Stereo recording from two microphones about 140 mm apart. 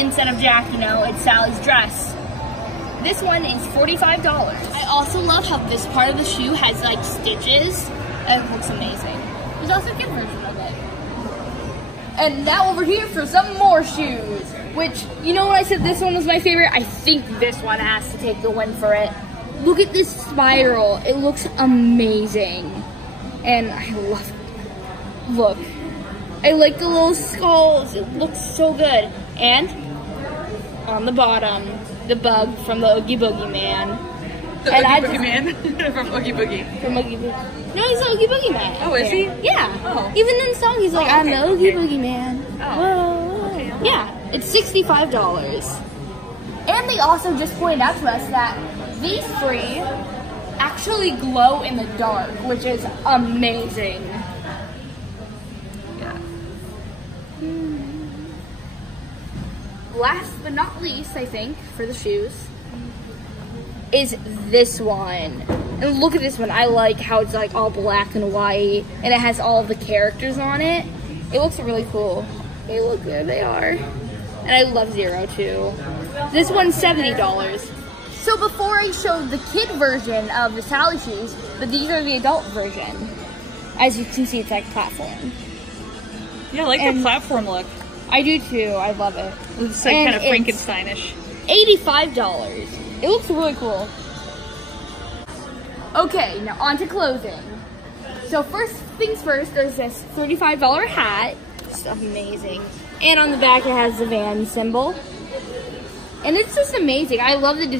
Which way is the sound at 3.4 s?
65° left (ahead or behind).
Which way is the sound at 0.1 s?
55° left (ahead or behind).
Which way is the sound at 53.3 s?
85° right.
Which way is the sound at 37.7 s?
55° right (ahead or behind).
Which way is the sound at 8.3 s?
55° left (ahead or behind).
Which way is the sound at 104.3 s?
15° right (ahead or behind).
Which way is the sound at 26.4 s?
90° right.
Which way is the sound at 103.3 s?
35° left (ahead or behind).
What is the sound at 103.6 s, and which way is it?
A woman's voice, 20° left (ahead or behind).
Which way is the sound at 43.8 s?
55° right (ahead or behind).